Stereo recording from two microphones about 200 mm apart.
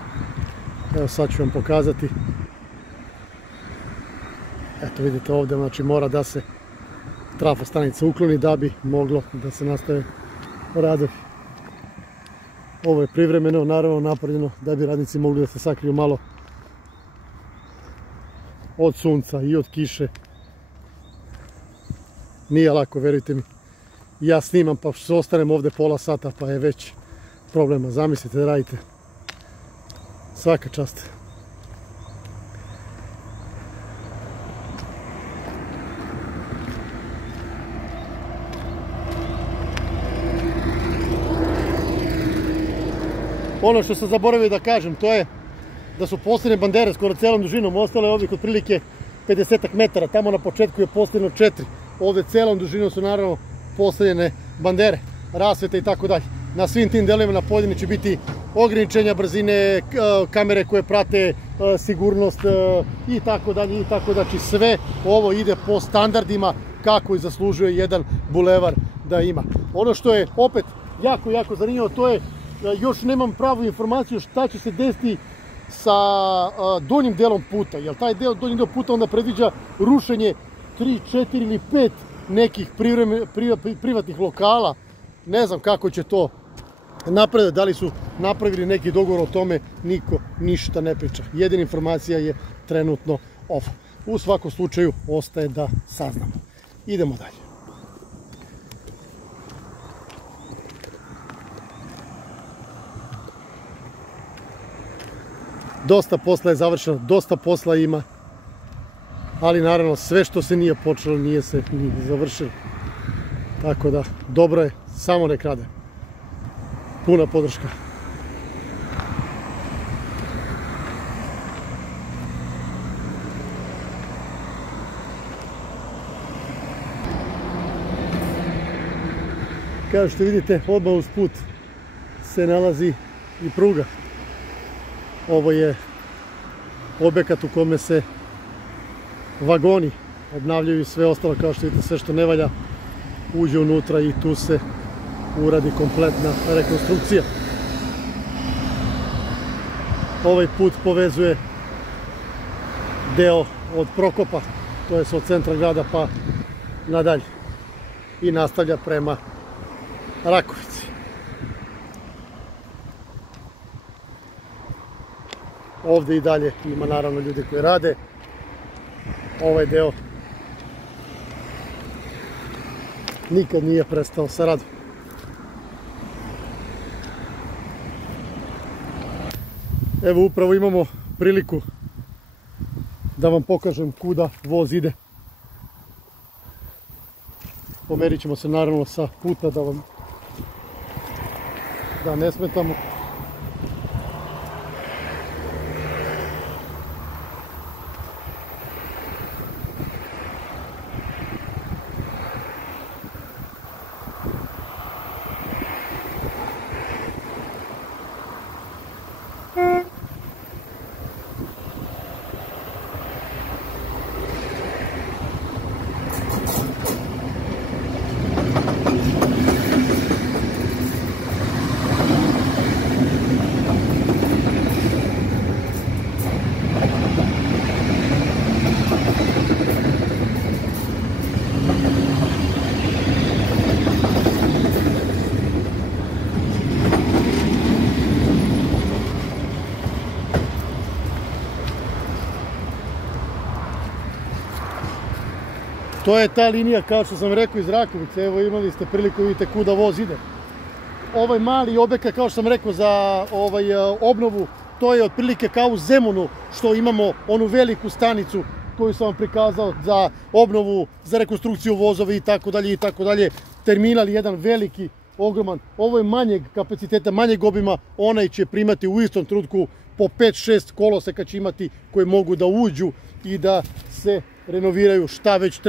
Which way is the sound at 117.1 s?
Centre (ahead or behind).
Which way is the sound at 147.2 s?
60° right (ahead or behind).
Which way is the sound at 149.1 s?
25° right (ahead or behind).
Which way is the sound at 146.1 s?
40° right (ahead or behind).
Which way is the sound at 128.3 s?
55° left (ahead or behind).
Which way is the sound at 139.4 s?
Centre (ahead or behind).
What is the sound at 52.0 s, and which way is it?
Speech, 5° right (ahead or behind).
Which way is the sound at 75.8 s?
Centre (ahead or behind).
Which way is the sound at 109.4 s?
Centre (ahead or behind).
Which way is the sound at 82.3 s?
5° left (ahead or behind).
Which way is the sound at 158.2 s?
Centre (ahead or behind).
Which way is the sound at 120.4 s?
65° left (ahead or behind).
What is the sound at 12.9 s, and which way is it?
Speech, 10° right (ahead or behind).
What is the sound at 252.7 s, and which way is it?
Speech, centre (ahead or behind).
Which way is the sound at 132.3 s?
10° right (ahead or behind).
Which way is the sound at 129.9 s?
10° right (ahead or behind).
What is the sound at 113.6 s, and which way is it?
Speech, centre (ahead or behind).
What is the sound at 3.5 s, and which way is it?
Vehicle, 65° left (ahead or behind).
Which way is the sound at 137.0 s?
Centre (ahead or behind).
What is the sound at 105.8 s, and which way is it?
Speech, centre (ahead or behind).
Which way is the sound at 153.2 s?
5° right (ahead or behind).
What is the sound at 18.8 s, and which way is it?
Speech, 5° right (ahead or behind).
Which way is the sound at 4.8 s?
Centre (ahead or behind).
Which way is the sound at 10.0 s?
60° left (ahead or behind).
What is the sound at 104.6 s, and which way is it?
Vehicle, 60° left (ahead or behind).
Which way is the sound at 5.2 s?
Centre (ahead or behind).